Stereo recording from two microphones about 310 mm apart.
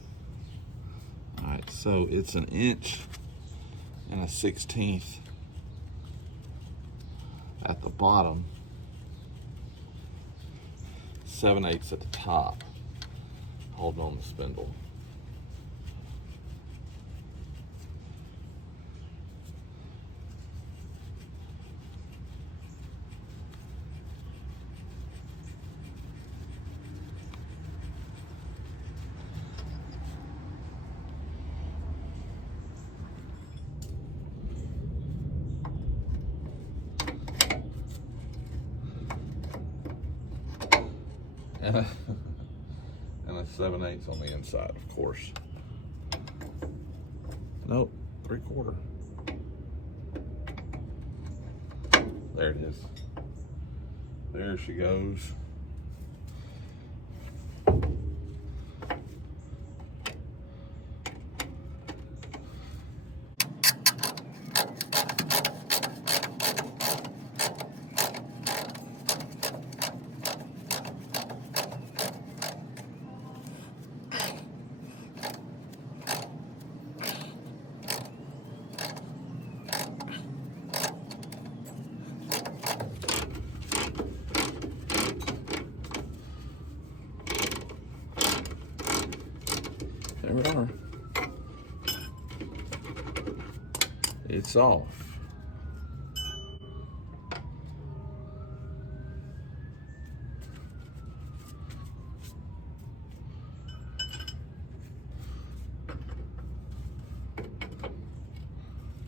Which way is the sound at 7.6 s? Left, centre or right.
Right.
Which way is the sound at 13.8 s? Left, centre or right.
Right.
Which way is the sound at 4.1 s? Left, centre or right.
Right.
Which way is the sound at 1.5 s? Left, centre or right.
Right.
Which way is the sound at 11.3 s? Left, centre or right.
Right.